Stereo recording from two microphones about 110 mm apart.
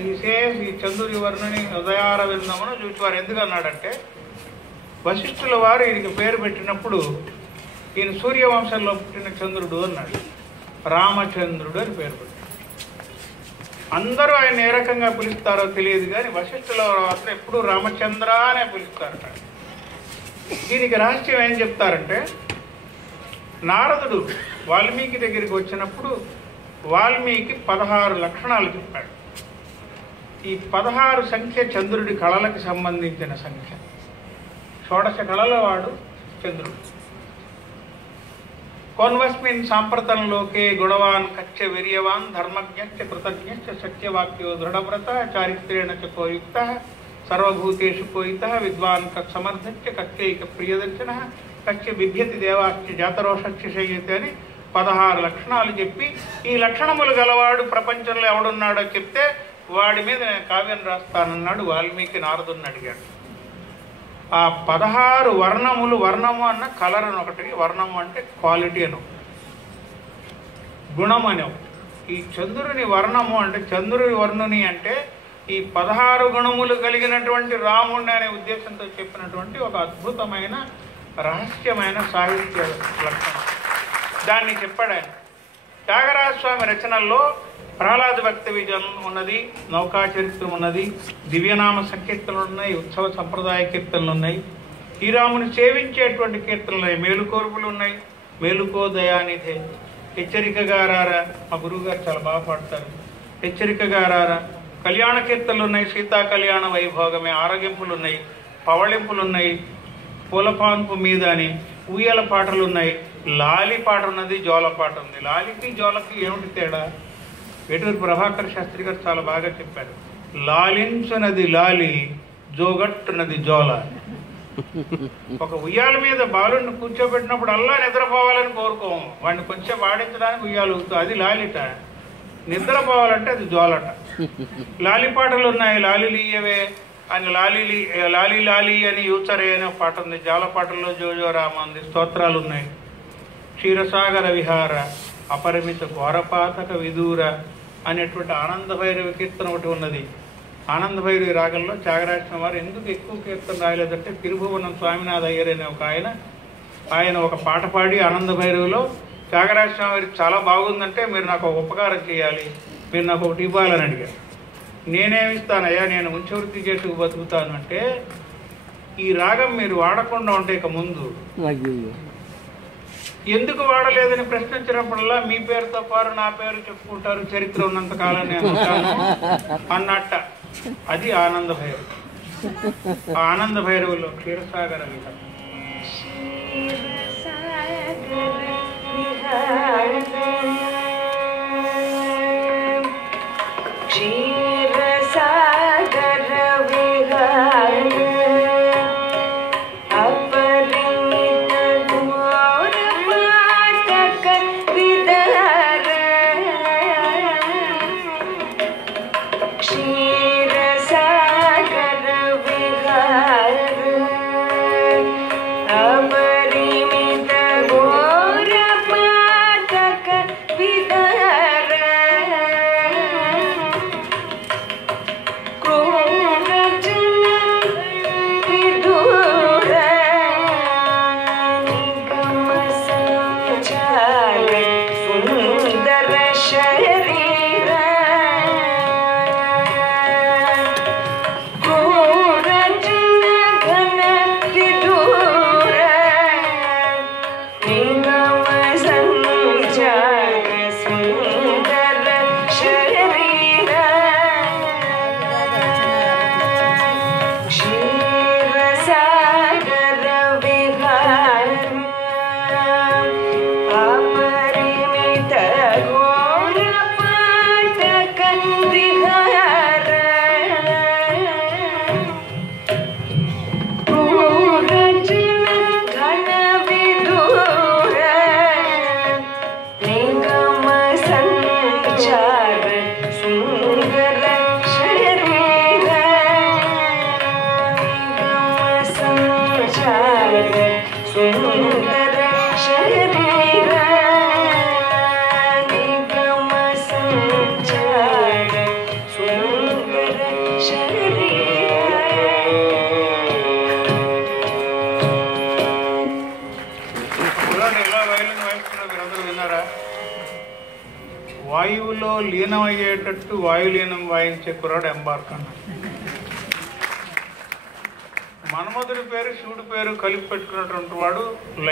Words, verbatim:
తీసేసి ఈ చంద్రుడి వర్ణని ఉదయారవిందమును చూసేవారు. ఎందుకన్నాడంటే వశిష్ఠుల వారు ఈయనకి పేరు పెట్టినప్పుడు ఈయన సూర్యవంశంలో పుట్టిన చంద్రుడు అన్నాడు, రామచంద్రుడు అని పేరు పెట్టాడు. అందరూ ఆయన ఏ రకంగా పిలుస్తారో తెలియదు కానీ వశిష్ఠుల వారు మాత్రం ఎప్పుడూ రామచంద్ర అనే పిలుస్తారట. దీనికి రహస్యం ఏం చెప్తారంటే, నారదుడు వాల్మీకి దగ్గరికి వచ్చినప్పుడు వాల్మీకి పదహారు లక్షణాలు చెప్పాడు. ఈ పదహారు సంఖ్య చంద్రుడి కళలకు సంబంధించిన సంఖ్య. షోడశ కళల వాడు చంద్రుడు. కోన్వస్మిన్ సాంప్రతంలోకే గుణవాన్ కచ్చ వీర్యవాన్ ధర్మజ్ఞశ్చ కృతజ్ఞశ్చ సత్యవాక్యో దృఢవ్రత చారిత్రేణ చ కోయుక్త సర్వభూతేషు కోయిత విద్వాన్ కత్సమర్థశ్చ కచ్చైక ప్రియదర్శన కచ్చ బిభ్యతి దేవాశ్చ జాతరోషశ్చ శయ్యతే అని పదహారు లక్షణాలు చెప్పి, ఈ లక్షణములు గలవాడు ప్రపంచంలో ఎవడున్నాడో చెప్తే వాడి మీద నేను కావ్యం రాస్తానన్నాడు వాల్మీకి. నారదుని అడిగాడు. ఆ పదహారు వర్ణములు, వర్ణము అన్న కలర్ అని ఒకటి, వర్ణము అంటే క్వాలిటీ అని ఒకటి, గుణం అని ఒకటి. ఈ చంద్రుని వర్ణము అంటే చంద్రుని వర్ణుని అంటే ఈ పదహారు గుణములు కలిగినటువంటి రాముడిని అనే ఉద్దేశంతో చెప్పినటువంటి ఒక అద్భుతమైన రహస్యమైన సాహిత్య లక్షణం. దాన్ని చెప్పాడు ఆయన. త్యాగరాజస్వామి రచనల్లో ప్రహ్లాద భక్తి విజయం ఉన్నది, నౌకా చరిత్రం ఉన్నది, దివ్యనామ సంకీర్తనలు ఉన్నాయి, ఉత్సవ సంప్రదాయ కీర్తనలు ఉన్నాయి, శ్రీరాముని సేవించేటువంటి కీర్తనలు ఉన్నాయి, మేలుకోర్పులు ఉన్నాయి, మేలుకో దయానిధే, హెచ్చరికగా రారా, మా గురువు గారు చాలా బాగా పాడతారు, హెచ్చరికగా రారా, కళ్యాణ కీర్తనలు ఉన్నాయి, సీతా కళ్యాణ వైభోగమే, ఆరగింపులు ఉన్నాయి, పవళింపులు ఉన్నాయి, పూలపాన్పు మీద అని ఊయల పాటలు ఉన్నాయి, లాలి పాట ఉన్నది, జోల పాట ఉంది. లాలికి జోలకి ఏమిటి తేడా? వేటూరి ప్రభాకర్ శాస్త్రి గారు చాలా బాగా చెప్పారు. లాలించునది లాలి, జోగట్టునది జోల. ఒక ఉయ్యాల మీద బాలుని కూర్చోబెట్టినప్పుడు అల్లా నిద్రపోవాలని కోరుకోము, వాడిని కొంచెం వాడించడానికి ఉయ్యాలు ఊగుతాం, అది లాలిట. నిద్రపోవాలంటే అది జోలట. లాలి పాటలు ఉన్నాయి, లాలిలీయవే అని లాలి లాలి లాలి అని యూచరే అనే పాట ఉంది, జాల పాటల్లో జోజో రామ ఉంది, స్తోత్రాలు ఉన్నాయి, క్షీరసాగర విహార, అపరిమిత ఘోరపాతక విదూర అనేటువంటి ఆనంద భైరవి కీర్తన ఒకటి ఉన్నది. ఆనంద భైరవి రాగంలో త్యాగరాజస్వామి వారు ఎందుకు ఎక్కువ కీర్తన రాయలేదంటే, తిరుభువనం స్వామినాథ అయ్యర్ అనే ఒక ఆయన ఆయన ఒక పాట పాడి ఆనంద భైరవిలో త్యాగరాజస్వామి వారికి చాలా బాగుందంటే మీరు నాకు ఒక ఉపకారం చేయాలి, మీరు నాకు ఒకటి ఇవ్వాలని అడిగారు. నేనేమిస్తానయ్యా, నేను ఉంచవృత్తి చేసి బతుకుతాను అంటే ఈ రాగం మీరు వాడకుండా ఉంటే ఇక ముందు ఎందుకు వాడలేదని ప్రశ్నించినప్పుడల్లా మీ పేరుతో పాటు నా పేరు చెప్పుకుంటారు, చరిత్ర ఉన్నంతకాలం నేను ఉంటాను అన్నట్ట. అది ఆనంద భైరవి. ఆనంద భైరవులో క్షీరసాగర విహార వాయువులో లీనమయ్యేటట్టు వాయులీనం వాయించే కుర్రాడు ఎంబార్క్ అన్నాడు. మన్మధుడి పేరు శివుడి పేరు కలిపి పెట్టుకున్నటువంటి వాడు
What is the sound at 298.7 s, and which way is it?
Music, 25° left (ahead or behind).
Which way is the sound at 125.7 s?
20° left (ahead or behind).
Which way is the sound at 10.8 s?
15° left (ahead or behind).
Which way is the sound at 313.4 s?
20° left (ahead or behind).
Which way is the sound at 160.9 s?
15° left (ahead or behind).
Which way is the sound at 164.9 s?
20° left (ahead or behind).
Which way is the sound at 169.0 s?
20° left (ahead or behind).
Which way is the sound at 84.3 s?
15° left (ahead or behind).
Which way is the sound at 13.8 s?
20° left (ahead or behind).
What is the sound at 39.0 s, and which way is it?
A man's voice, 20° left (ahead or behind).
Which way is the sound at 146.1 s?
20° left (ahead or behind).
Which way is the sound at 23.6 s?
20° left (ahead or behind).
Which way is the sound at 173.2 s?
20° left (ahead or behind).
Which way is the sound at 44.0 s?
20° left (ahead or behind).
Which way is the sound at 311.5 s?
20° left (ahead or behind).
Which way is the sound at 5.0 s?
20° left (ahead or behind).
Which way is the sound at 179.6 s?
15° left (ahead or behind).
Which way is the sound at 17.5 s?
15° left (ahead or behind).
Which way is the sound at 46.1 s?
15° left (ahead or behind).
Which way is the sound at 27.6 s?
20° left (ahead or behind).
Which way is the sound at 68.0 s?
15° left (ahead or behind).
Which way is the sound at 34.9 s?
20° left (ahead or behind).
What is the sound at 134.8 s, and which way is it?
A man's voice, 15° left (ahead or behind).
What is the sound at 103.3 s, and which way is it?
A man's voice, 20° left (ahead or behind).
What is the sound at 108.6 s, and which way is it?
A man's voice, 15° left (ahead or behind).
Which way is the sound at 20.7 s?
20° left (ahead or behind).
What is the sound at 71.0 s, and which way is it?
A man's voice, 20° left (ahead or behind).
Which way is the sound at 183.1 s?
15° left (ahead or behind).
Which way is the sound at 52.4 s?
20° left (ahead or behind).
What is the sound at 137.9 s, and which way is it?
A man's voice, 20° left (ahead or behind).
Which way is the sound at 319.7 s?
20° left (ahead or behind).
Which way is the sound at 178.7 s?
50° right (ahead or behind).